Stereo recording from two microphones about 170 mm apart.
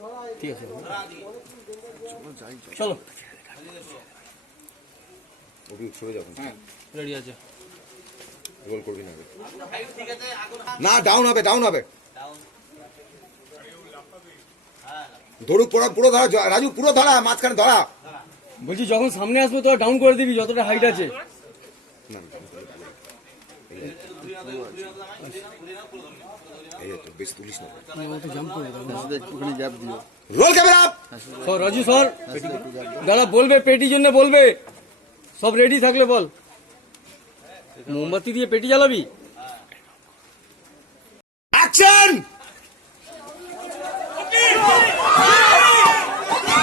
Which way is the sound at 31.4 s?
50° left (ahead or behind).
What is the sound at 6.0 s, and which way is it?
A man's voice, 50° left (ahead or behind).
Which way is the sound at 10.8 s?
65° left (ahead or behind).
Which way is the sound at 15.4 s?
90° left.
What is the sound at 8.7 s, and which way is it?
Speech, 65° left (ahead or behind).